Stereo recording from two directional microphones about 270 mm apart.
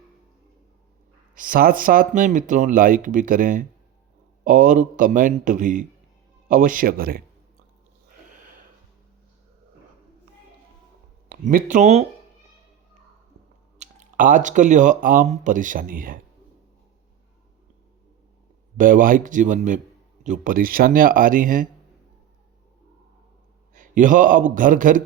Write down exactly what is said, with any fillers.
साथ साथ में मित्रों लाइक भी करें और कमेंट भी अवश्य करें। मित्रों, आजकल यह आम परेशानी है। वैवाहिक जीवन में जो परेशानियां आ रही हैं, यह अब घर घर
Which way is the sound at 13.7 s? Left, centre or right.
Right.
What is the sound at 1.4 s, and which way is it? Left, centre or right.
A man's voice, right.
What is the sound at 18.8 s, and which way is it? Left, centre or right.
Speech, right.